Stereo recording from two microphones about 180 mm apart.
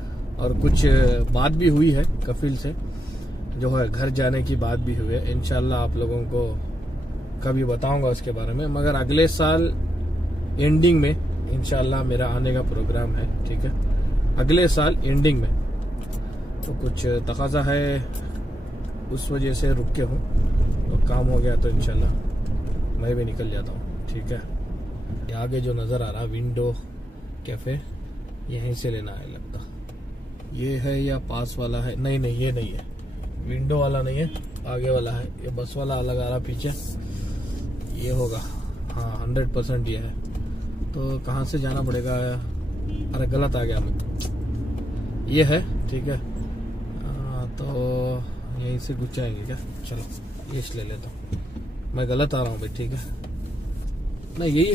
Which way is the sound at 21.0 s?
20° left (ahead or behind).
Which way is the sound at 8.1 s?
25° left (ahead or behind).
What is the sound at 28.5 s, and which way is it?
Speech, 25° left (ahead or behind).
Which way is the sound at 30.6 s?
20° left (ahead or behind).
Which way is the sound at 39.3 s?
25° left (ahead or behind).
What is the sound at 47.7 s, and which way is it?
Mantra, 25° left (ahead or behind).